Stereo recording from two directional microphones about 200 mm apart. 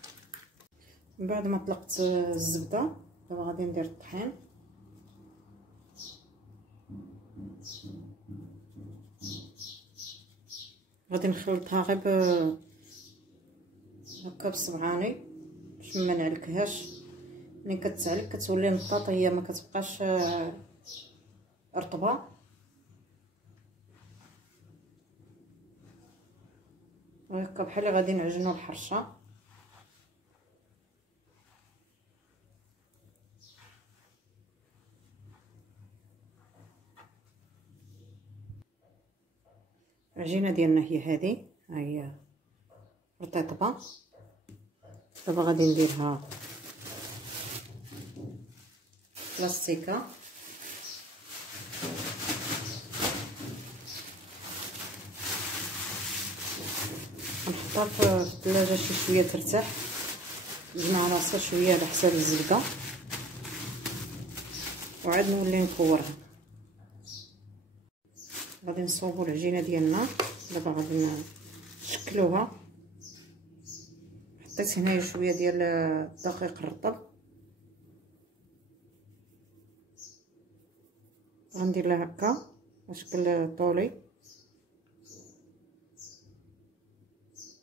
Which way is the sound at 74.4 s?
50° right (ahead or behind).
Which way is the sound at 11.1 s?
45° right (ahead or behind).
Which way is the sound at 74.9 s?
50° right (ahead or behind).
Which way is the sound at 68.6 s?
40° right (ahead or behind).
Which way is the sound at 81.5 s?
45° right (ahead or behind).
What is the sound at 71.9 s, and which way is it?
Speech, 40° right (ahead or behind).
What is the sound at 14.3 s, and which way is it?
Speech, 40° right (ahead or behind).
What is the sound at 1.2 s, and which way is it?
Speech, 45° right (ahead or behind).